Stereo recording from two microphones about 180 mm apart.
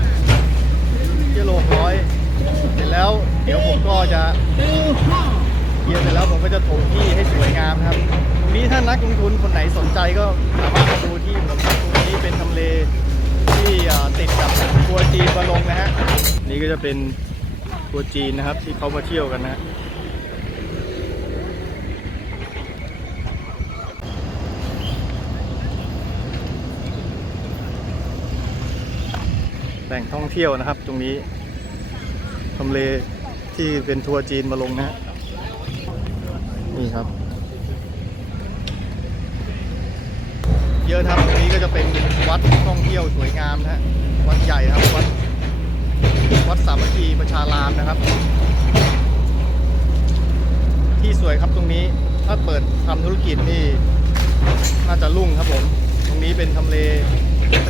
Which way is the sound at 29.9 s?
10° right (ahead or behind).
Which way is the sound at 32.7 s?
10° right (ahead or behind).